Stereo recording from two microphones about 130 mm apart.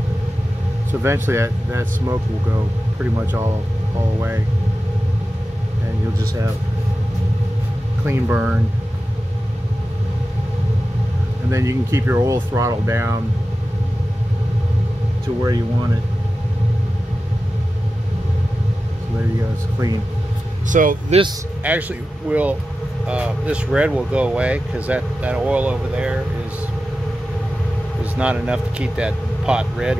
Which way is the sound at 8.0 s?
15° right (ahead or behind).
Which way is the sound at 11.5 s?
25° right (ahead or behind).